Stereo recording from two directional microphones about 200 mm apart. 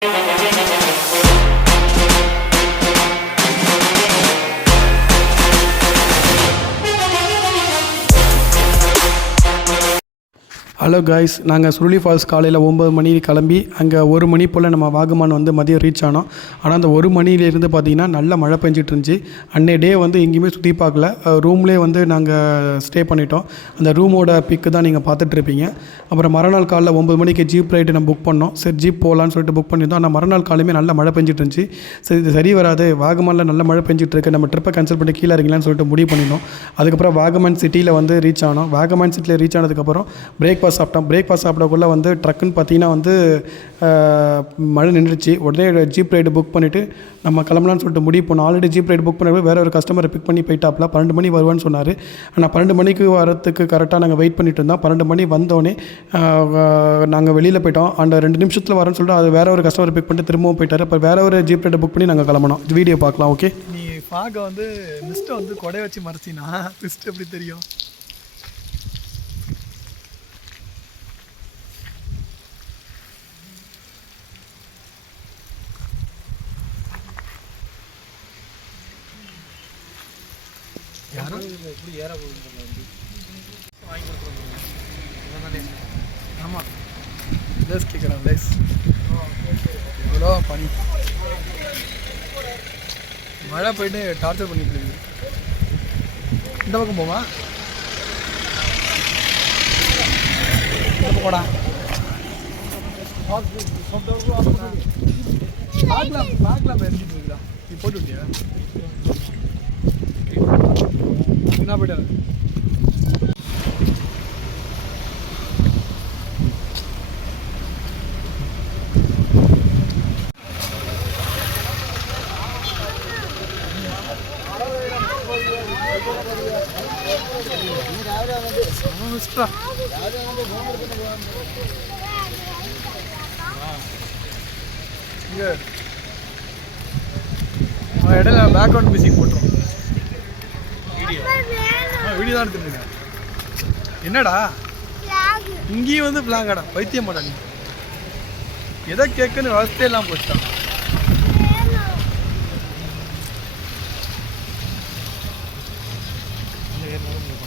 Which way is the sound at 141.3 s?
25° right (ahead or behind).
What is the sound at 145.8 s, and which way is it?
Speech, centre (ahead or behind).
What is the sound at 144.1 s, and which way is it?
Speech, 5° left (ahead or behind).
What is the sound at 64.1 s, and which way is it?
Speech, 10° left (ahead or behind).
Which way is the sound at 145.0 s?
5° right (ahead or behind).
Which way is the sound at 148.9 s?
5° left (ahead or behind).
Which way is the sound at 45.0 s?
45° left (ahead or behind).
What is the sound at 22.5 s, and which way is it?
A man's voice, 45° left (ahead or behind).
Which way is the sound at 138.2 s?
5° left (ahead or behind).